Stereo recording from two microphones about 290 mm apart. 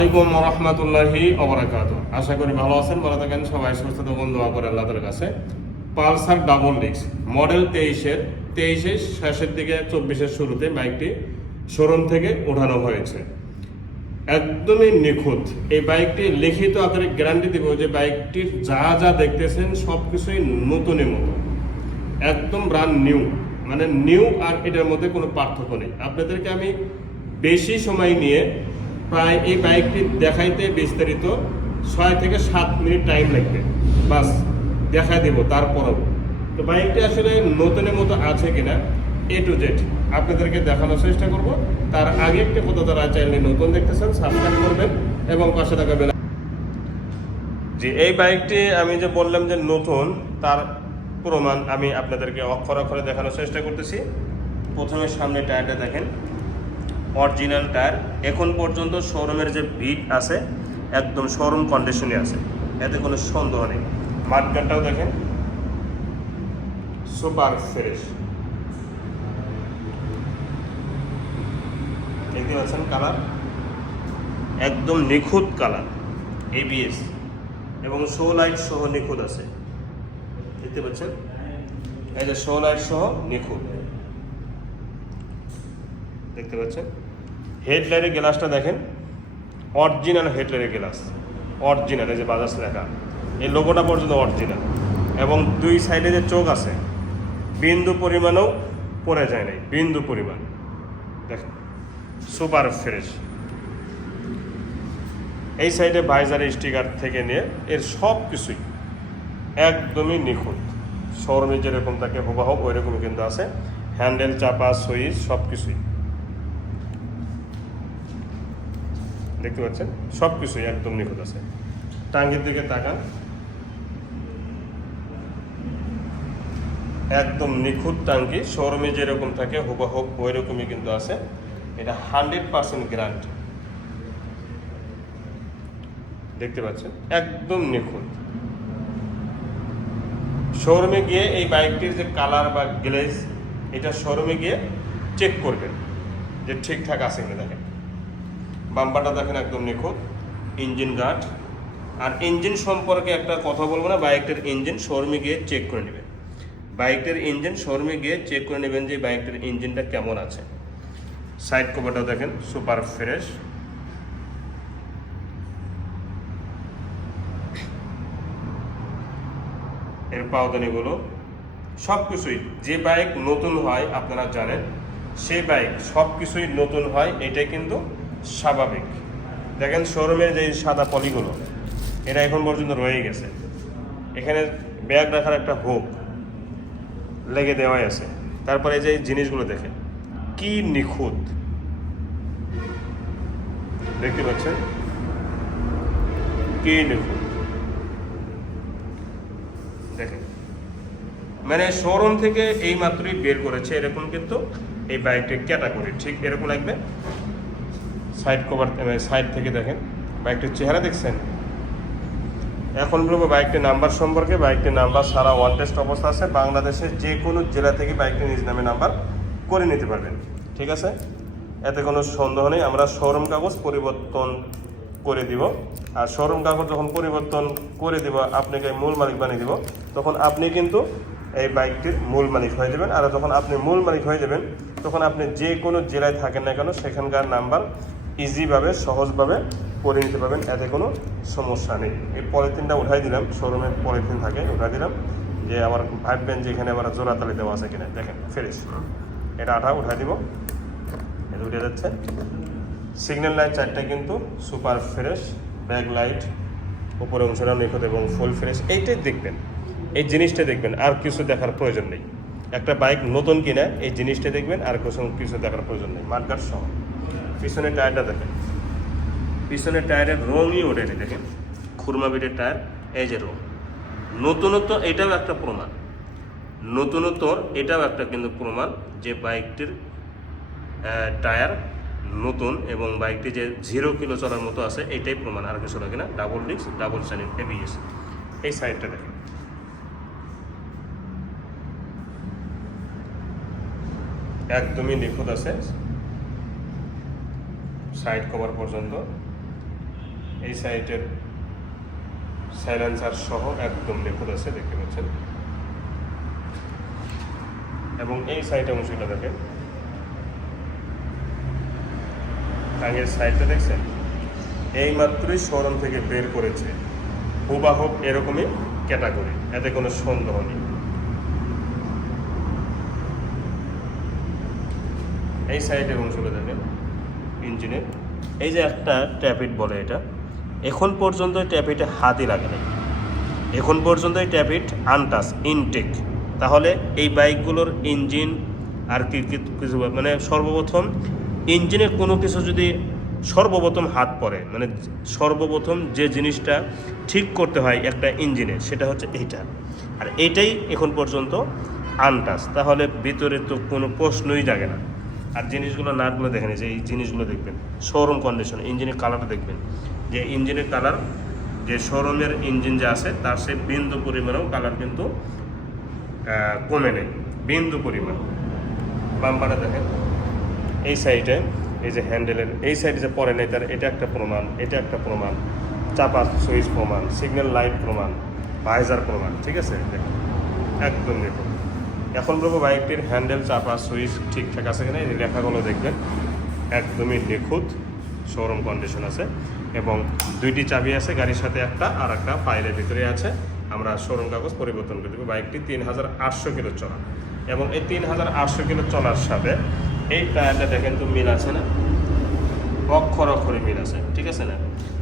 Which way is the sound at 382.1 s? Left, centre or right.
Centre.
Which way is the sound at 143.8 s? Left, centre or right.
Centre.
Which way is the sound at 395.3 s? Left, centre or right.
Centre.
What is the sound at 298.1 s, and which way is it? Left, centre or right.
Speech, centre.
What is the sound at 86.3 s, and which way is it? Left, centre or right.
A man's voice, centre.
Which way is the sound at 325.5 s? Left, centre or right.
Centre.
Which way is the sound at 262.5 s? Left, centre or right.
Centre.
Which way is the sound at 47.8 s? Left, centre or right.
Centre.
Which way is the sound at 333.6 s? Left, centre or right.
Centre.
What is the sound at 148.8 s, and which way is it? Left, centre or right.
A man's voice, centre.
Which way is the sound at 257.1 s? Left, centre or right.
Centre.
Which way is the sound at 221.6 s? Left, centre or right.
Centre.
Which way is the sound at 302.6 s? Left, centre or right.
Centre.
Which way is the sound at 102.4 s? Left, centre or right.
Centre.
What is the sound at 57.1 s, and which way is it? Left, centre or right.
A man's voice, centre.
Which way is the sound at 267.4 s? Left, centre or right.
Centre.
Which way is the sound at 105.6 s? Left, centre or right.
Centre.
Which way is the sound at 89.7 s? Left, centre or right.
Centre.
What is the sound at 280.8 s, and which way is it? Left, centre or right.
A man's voice, centre.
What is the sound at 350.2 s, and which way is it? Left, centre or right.
A man's voice, centre.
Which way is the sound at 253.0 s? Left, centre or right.
Centre.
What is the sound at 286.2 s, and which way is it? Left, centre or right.
Speech, centre.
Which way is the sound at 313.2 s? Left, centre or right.
Centre.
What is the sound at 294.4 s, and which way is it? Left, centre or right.
Speech, centre.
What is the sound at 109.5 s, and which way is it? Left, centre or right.
A man's voice, centre.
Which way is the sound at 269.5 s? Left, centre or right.
Centre.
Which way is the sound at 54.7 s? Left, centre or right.
Centre.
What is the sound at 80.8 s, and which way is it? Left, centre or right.
A man's voice, centre.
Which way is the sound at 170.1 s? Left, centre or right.
Centre.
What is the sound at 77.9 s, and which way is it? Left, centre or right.
A man's voice, centre.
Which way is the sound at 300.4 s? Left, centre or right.
Centre.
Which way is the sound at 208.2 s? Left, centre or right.
Centre.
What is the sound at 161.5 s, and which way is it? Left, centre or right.
A man's voice, centre.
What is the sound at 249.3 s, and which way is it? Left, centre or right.
Speech, centre.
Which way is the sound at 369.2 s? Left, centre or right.
Centre.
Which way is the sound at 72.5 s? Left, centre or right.
Centre.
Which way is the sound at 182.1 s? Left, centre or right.
Centre.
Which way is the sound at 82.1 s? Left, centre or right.
Centre.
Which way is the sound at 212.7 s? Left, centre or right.
Centre.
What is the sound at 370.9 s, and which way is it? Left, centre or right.
A man's voice, centre.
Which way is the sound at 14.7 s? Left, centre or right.
Centre.